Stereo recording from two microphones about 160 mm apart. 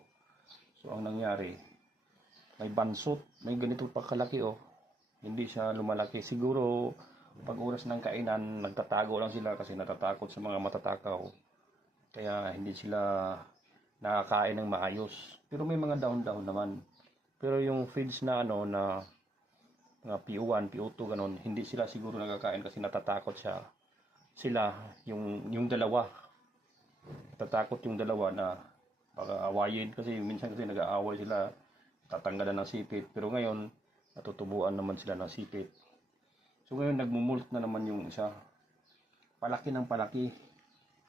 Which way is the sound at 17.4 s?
15° right (ahead or behind).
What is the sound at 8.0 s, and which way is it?
A man's voice, 15° right (ahead or behind).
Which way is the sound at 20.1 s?
15° right (ahead or behind).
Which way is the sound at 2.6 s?
20° right (ahead or behind).